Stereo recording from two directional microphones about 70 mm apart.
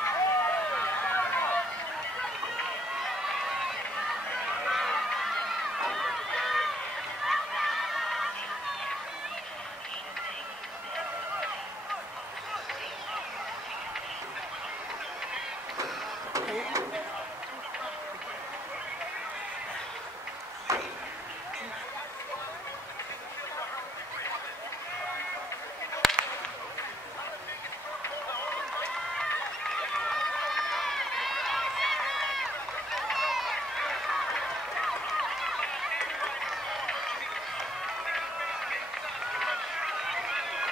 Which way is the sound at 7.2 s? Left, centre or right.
Centre.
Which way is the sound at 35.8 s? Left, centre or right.
Centre.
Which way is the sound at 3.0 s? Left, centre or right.
Centre.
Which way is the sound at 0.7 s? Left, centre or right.
Left.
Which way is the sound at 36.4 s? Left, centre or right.
Centre.